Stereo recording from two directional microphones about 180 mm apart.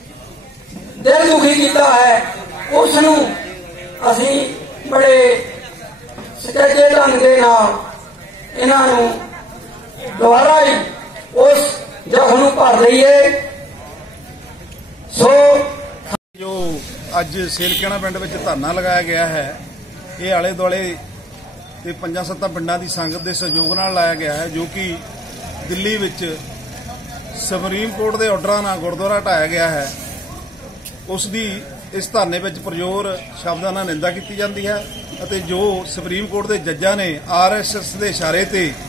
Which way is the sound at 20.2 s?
30° left (ahead or behind).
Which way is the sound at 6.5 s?
25° left (ahead or behind).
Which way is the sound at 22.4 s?
25° left (ahead or behind).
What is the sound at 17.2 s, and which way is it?
A man's voice, centre (ahead or behind).